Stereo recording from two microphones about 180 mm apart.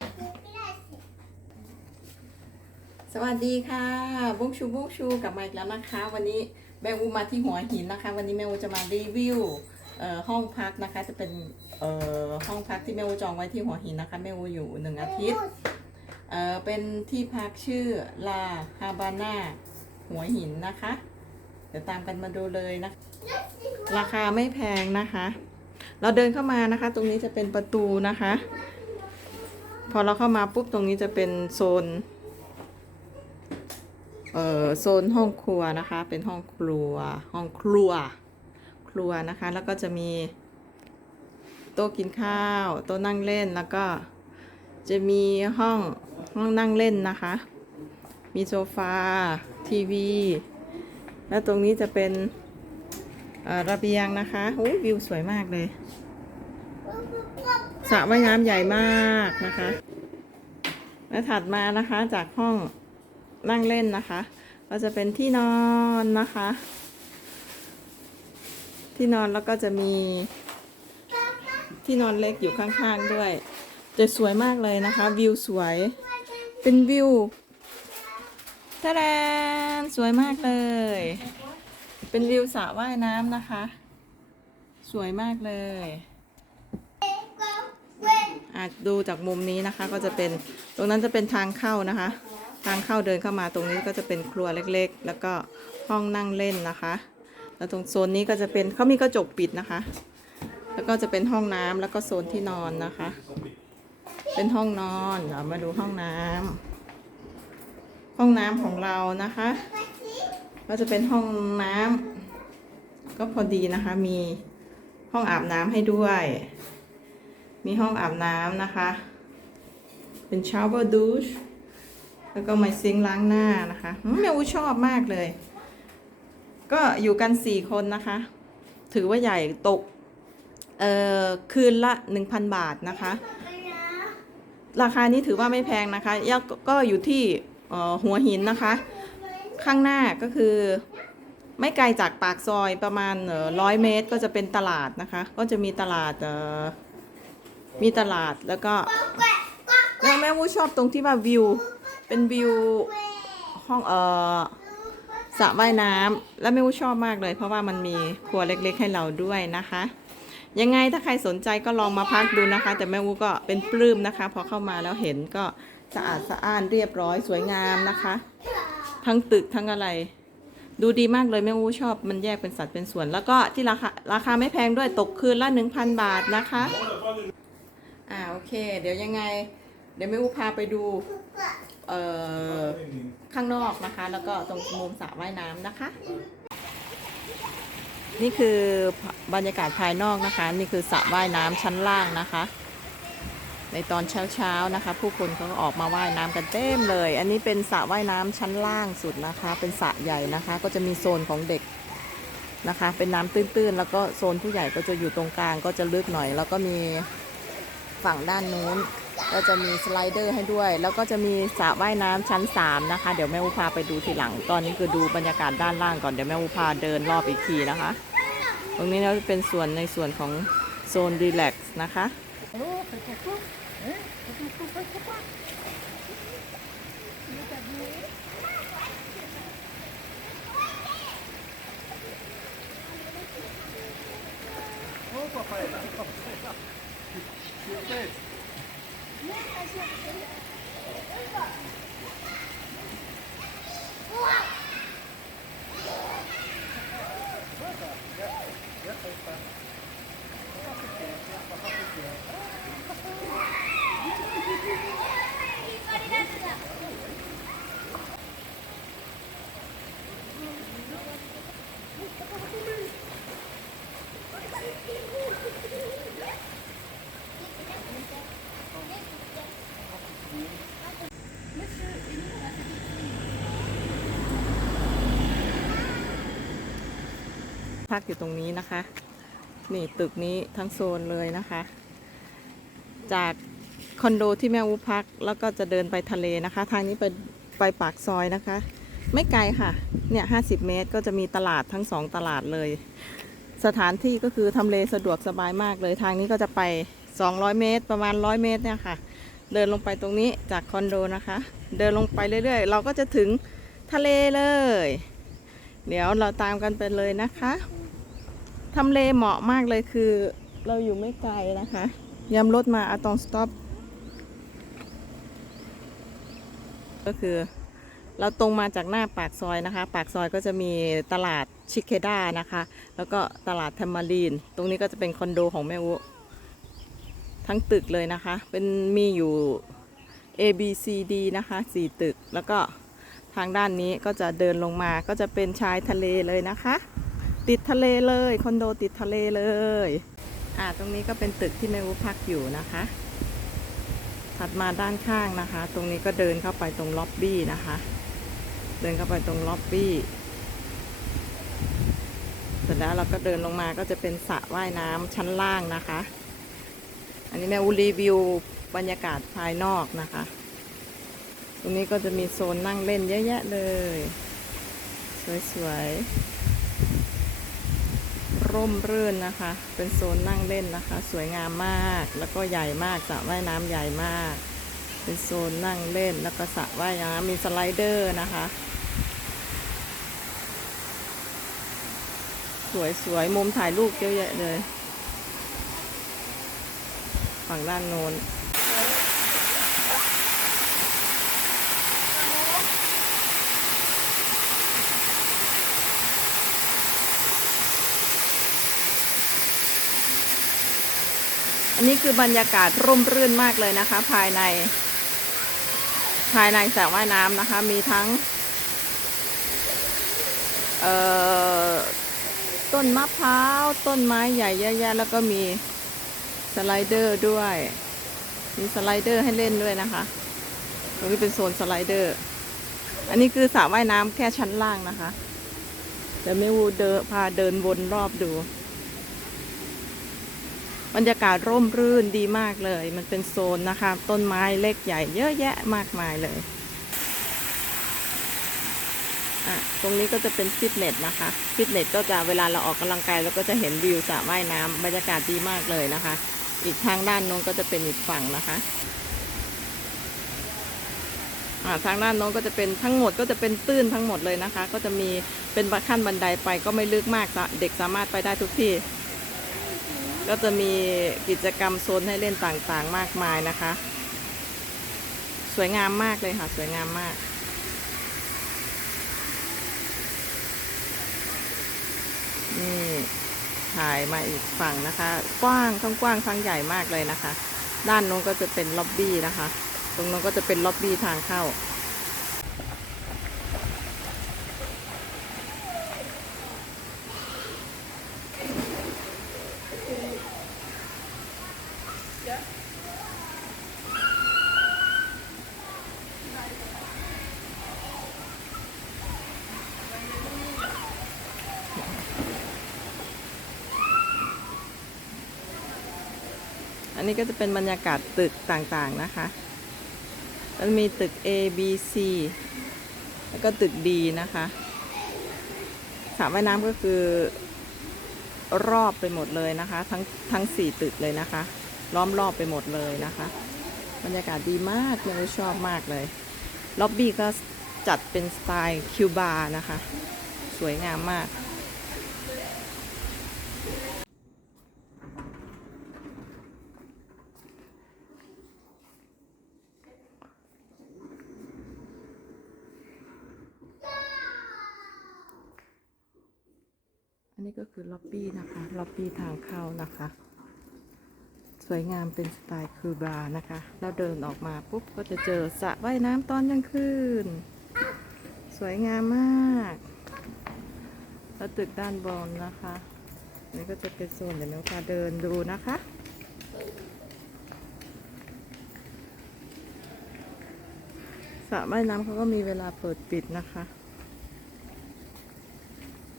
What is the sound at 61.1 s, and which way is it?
Speech, 5° left (ahead or behind).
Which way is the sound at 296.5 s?
Centre (ahead or behind).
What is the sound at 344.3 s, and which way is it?
Speech, 10° left (ahead or behind).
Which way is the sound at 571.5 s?
5° left (ahead or behind).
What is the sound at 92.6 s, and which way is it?
Speech, centre (ahead or behind).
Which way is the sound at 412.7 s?
10° right (ahead or behind).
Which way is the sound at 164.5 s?
10° right (ahead or behind).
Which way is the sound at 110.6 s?
10° left (ahead or behind).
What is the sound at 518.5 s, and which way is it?
Speech, 15° left (ahead or behind).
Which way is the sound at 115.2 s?
Centre (ahead or behind).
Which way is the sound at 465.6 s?
5° right (ahead or behind).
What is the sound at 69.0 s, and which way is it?
Speech, 15° left (ahead or behind).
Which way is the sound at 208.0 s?
20° left (ahead or behind).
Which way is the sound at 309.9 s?
15° left (ahead or behind).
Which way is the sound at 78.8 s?
5° left (ahead or behind).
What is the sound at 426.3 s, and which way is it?
Speech, 20° right (ahead or behind).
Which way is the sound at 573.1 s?
Centre (ahead or behind).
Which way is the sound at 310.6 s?
35° left (ahead or behind).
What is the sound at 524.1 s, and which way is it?
Speech, 15° left (ahead or behind).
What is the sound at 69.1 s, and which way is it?
Speech, 10° left (ahead or behind).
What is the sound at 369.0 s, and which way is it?
Speech, 5° left (ahead or behind).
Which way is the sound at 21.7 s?
5° left (ahead or behind).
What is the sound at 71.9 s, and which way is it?
Speech, 35° left (ahead or behind).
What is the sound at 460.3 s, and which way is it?
Speech, centre (ahead or behind).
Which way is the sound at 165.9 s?
15° left (ahead or behind).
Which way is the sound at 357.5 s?
Centre (ahead or behind).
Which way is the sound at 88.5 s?
Centre (ahead or behind).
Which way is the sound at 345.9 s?
10° left (ahead or behind).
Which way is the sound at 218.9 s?
Centre (ahead or behind).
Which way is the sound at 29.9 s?
5° left (ahead or behind).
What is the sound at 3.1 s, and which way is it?
A woman's voice, 5° left (ahead or behind).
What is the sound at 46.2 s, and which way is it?
A woman's voice, 5° right (ahead or behind).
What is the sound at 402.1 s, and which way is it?
Speech, 10° left (ahead or behind).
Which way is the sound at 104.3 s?
Centre (ahead or behind).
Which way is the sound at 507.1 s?
Centre (ahead or behind).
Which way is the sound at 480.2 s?
Centre (ahead or behind).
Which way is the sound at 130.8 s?
5° left (ahead or behind).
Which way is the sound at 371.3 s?
5° left (ahead or behind).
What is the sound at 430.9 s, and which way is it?
Speech, 5° left (ahead or behind).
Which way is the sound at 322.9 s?
10° left (ahead or behind).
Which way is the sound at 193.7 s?
Centre (ahead or behind).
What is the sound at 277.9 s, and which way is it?
Speech, 10° left (ahead or behind).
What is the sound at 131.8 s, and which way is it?
A woman's voice, 5° left (ahead or behind).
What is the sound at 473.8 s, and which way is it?
Speech, centre (ahead or behind).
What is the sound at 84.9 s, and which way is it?
Speech, 5° left (ahead or behind).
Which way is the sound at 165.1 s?
Centre (ahead or behind).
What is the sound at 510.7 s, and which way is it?
Speech, 5° left (ahead or behind).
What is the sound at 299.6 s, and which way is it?
Speech, centre (ahead or behind).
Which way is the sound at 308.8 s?
5° right (ahead or behind).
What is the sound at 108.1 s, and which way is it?
Speech, centre (ahead or behind).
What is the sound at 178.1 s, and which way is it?
Speech, centre (ahead or behind).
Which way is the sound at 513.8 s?
Centre (ahead or behind).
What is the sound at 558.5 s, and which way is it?
Speech, 15° left (ahead or behind).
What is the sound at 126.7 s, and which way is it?
A woman's voice, 5° left (ahead or behind).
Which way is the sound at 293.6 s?
15° right (ahead or behind).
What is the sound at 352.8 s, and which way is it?
Speech, 5° left (ahead or behind).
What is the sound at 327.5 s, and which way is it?
Speech, 5° left (ahead or behind).